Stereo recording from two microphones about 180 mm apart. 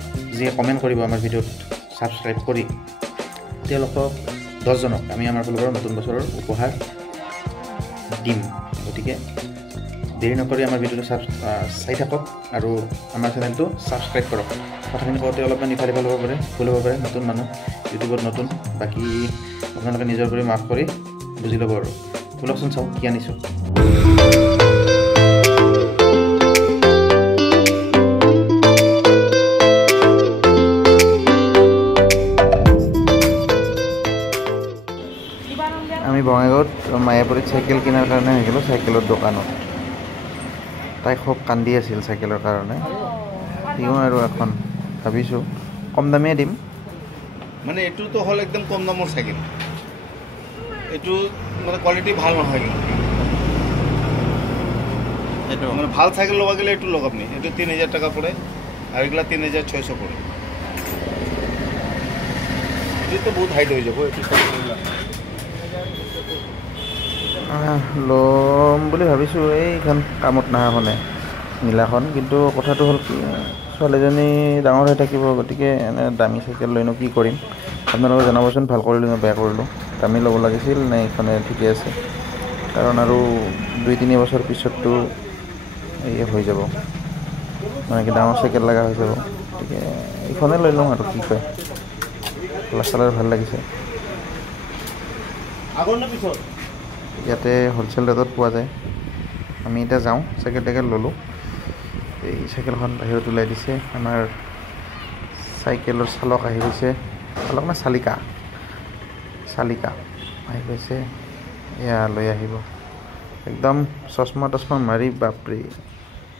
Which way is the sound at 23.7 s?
Centre (ahead or behind).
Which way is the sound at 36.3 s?
20° left (ahead or behind).